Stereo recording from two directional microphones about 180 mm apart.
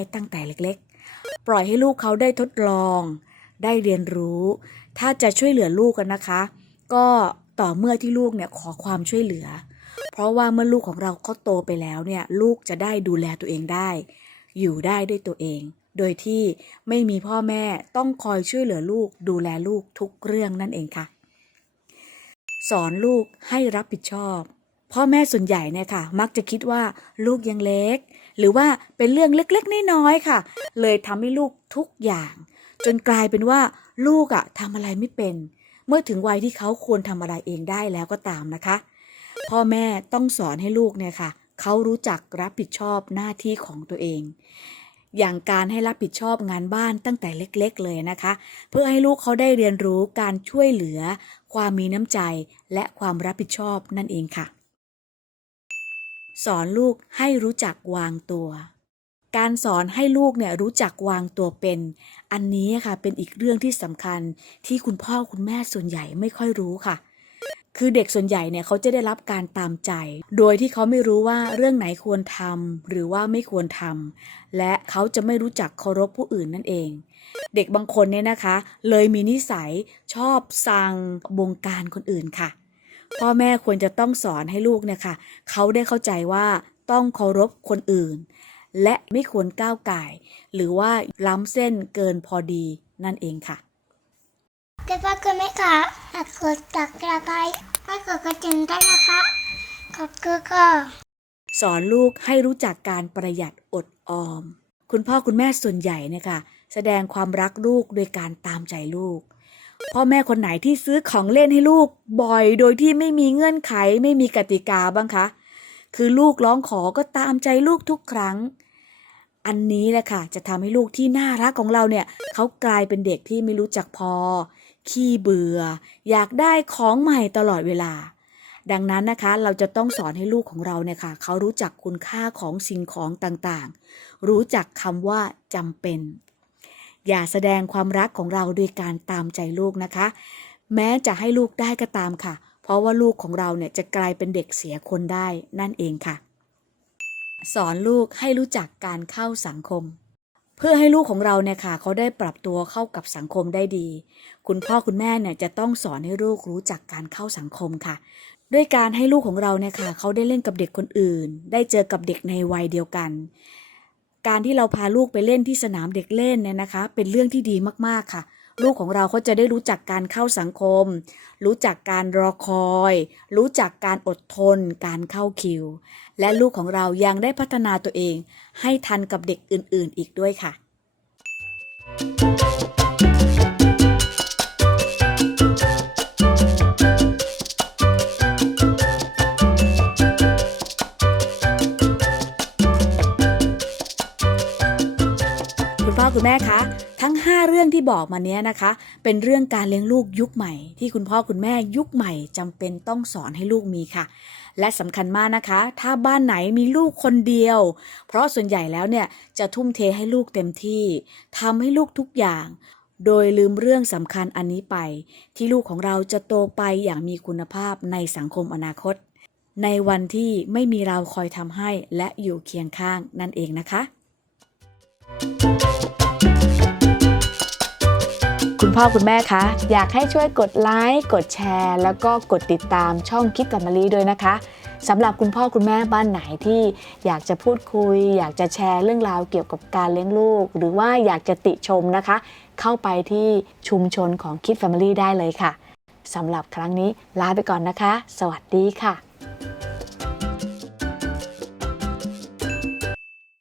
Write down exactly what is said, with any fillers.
ตั้งแต่เล็กๆปล่อยให้ลูกเขาได้ทดลองได้เรียนรู้ถ้าจะช่วยเหลือลูกกันนะคะก็ต่อเมื่อที่ลูกเนี่ยขอความช่วยเหลือเพราะว่าเมื่อลูกของเราเขาโตไปแล้วเนี่ยลูกจะได้ดูแลตัวเองได้อยู่ได้ด้วยตัวเองโดยที่ไม่มีพ่อแม่ต้องคอยช่วยเหลือลูกดูแลลูกทุกเรื่องนั่นเองค่ะสอนลูกให้รับผิดชอบพ่อแม่ส่วนใหญ่เนี่ยค่ะมักจะคิดว่าลูกยังเล็กหรือว่าเป็นเรื่องเล็กๆน้อยๆค่ะเลยทำให้ลูกทุกอย่างจนกลายเป็นว่าลูกอะทำอะไรไม่เป็นเมื่อถึงวัยที่เขาควรทำอะไรเองได้แล้วก็ตามนะคะพ่อแม่ต้องสอนให้ลูกเนี่ยค่ะเขารู้จักรับผิดชอบหน้าที่ของตัวเองอย่างการให้รับผิดชอบงานบ้านตั้งแต่เล็กๆเลยนะคะเพื่อให้ลูกเขาได้เรียนรู้การช่วยเหลือความมีน้ำใจและความรับผิดชอบนั่นเองค่ะสอนลูกให้รู้จักวางตัวการสอนให้ลูกเนี่ยรู้จักวางตัวเป็นอันนี้ค่ะเป็นอีกเรื่องที่สำคัญที่คุณพ่อคุณแม่ส่วนใหญ่ไม่ค่อยรู้ค่ะคือเด็กส่วนใหญ่เนี่ยเขาจะได้รับการตามใจโดยที่เขาไม่รู้ว่าเรื่องไหนควรทำหรือว่าไม่ควรทำและเขาจะไม่รู้จักเคารพผู้อื่นนั่นเองเด็กบางคนเนี่ยนะคะเลยมีนิสัยชอบสั่งบงการคนอื่นค่ะพ่อแม่ควรจะต้องสอนให้ลูกเนี่ยค่ะเขาได้เข้าใจว่าต้องเคารพคนอื่นและไม่ควรก้าวก่ายหรือว่าล้ำเส้นเกินพอดีนั่นเองค่ะเก็บไว้กันไหมคะกดตักกระไกให้กดกระดิ่งได้นะคะขอบคุณค่ะสอนลูกให้รู้จักการประหยัดอดออมคุณพ่อคุณแม่ส่วนใหญ่เนี่ยค่ะแสดงความรักลูกโดยการตามใจลูกพ่อแม่คนไหนที่ซื้อของเล่นให้ลูกบ่อยโดยที่ไม่มีเงื่อนไขไม่มีกติกาบ้างคะคือลูกร้องขอก็ตามใจลูกทุกครั้งอันนี้แหละค่ะจะทำให้ลูกที่น่ารักของเราเนี่ยเขากลายเป็นเด็กที่ไม่รู้จักพอขี้เบื่ออยากได้ของใหม่ตลอดเวลาดังนั้นนะคะเราจะต้องสอนให้ลูกของเราเนี่ยค่ะเขารู้จักคุณค่าของสิ่งของต่างๆรู้จักคำว่าจำเป็นอย่าแสดงความรักของเราโดยการตามใจลูกนะคะแม้จะให้ลูกได้ก็ตามค่ะเพราะว่าลูกของเราเนี่ยจะกลายเป็นเด็กเสียคนได้นั่นเองค่ะสอนลูกให้รู้จักการเข้าสังคมเพื่อให้ลูกของเราเนี่ยค่ะเขาได้ปรับตัวเข้ากับสังคมได้ดีคุณพ่อคุณแม่เนี่ยจะต้องสอนให้ลูกรู้จักการเข้าสังคมค่ะด้วยการให้ลูกของเราเนี่ยค่ะเขาได้เล่นกับเด็กคนอื่นได้เจอกับเด็กในวัยเดียวกันการที่เราพาลูกไปเล่นที่สนามเด็กเล่นเนี่ยนะคะเป็นเรื่องที่ดีมากๆค่ะลูกของเราเขาจะได้รู้จักการเข้าสังคมรู้จักการรอคอยรู้จักการอดทนการเข้าคิวและลูกของเรายังได้พัฒนาตัวเองให้ทันกับเด็กอื่นๆอีกด้วยค่ะคุณพ่อคุณแม่คะทั้งห้าเรื่องที่บอกมาเนี้ยนะคะเป็นเรื่องการเลี้ยงลูกยุคใหม่ที่คุณพ่อคุณแม่ยุคใหม่จำเป็นต้องสอนให้ลูกมีค่ะและสำคัญมากนะคะถ้าบ้านไหนมีลูกคนเดียวเพราะส่วนใหญ่แล้วเนี่ยจะทุ่มเทให้ลูกเต็มที่ทำให้ลูกทุกอย่างโดยลืมเรื่องสำคัญอันนี้ไปที่ลูกของเราจะโตไปอย่างมีคุณภาพในสังคมอนาคตในวันที่ไม่มีเราคอยทำให้และอยู่เคียงข้างนั่นเองนะคะคุณพ่อคุณแม่คะอยากให้ช่วยกดไลค์กดแชร์แล้วก็กดติดตามช่องคิดกับมะลิด้วยนะคะสำหรับคุณพ่อคุณแม่บ้านไหนที่อยากจะพูดคุยอยากจะแชร์เรื่องราวเกี่ยวกับการเลี้ยงลูกหรือว่าอยากจะติชมนะคะเข้าไปที่ชุมชนของคิดแฟมิลี่ได้เลยค่ะสำหรับครั้งนี้ลาไปก่อนนะคะสวัสดีค่ะ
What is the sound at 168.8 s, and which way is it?
A woman's voice, 30° left (ahead or behind).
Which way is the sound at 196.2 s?
30° left (ahead or behind).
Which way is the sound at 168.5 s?
Centre (ahead or behind).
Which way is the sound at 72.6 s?
20° left (ahead or behind).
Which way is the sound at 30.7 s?
15° left (ahead or behind).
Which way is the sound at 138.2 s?
30° left (ahead or behind).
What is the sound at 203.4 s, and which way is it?
A woman's voice, 35° left (ahead or behind).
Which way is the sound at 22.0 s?
15° left (ahead or behind).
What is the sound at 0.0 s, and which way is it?
Speech, 20° left (ahead or behind).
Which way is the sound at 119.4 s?
35° left (ahead or behind).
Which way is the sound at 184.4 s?
Centre (ahead or behind).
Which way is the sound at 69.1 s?
30° left (ahead or behind).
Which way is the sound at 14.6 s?
30° left (ahead or behind).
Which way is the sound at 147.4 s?
30° left (ahead or behind).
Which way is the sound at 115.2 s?
25° left (ahead or behind).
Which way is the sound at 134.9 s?
20° left (ahead or behind).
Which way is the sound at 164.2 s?
30° left (ahead or behind).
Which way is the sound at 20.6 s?
15° left (ahead or behind).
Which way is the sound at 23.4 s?
25° left (ahead or behind).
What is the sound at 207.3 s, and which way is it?
A woman's voice, 30° left (ahead or behind).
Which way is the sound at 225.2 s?
Centre (ahead or behind).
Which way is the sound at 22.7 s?
25° left (ahead or behind).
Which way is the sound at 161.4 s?
25° left (ahead or behind).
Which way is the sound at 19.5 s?
20° left (ahead or behind).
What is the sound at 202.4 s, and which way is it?
A woman's voice, 20° left (ahead or behind).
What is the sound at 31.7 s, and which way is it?
Speech, 30° left (ahead or behind).